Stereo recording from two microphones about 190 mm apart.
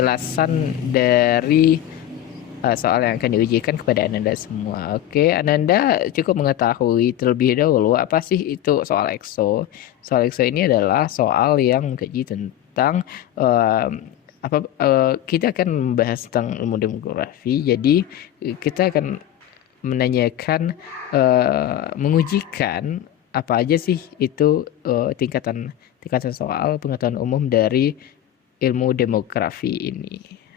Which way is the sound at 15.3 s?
55° left (ahead or behind).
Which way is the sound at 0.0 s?
50° left (ahead or behind).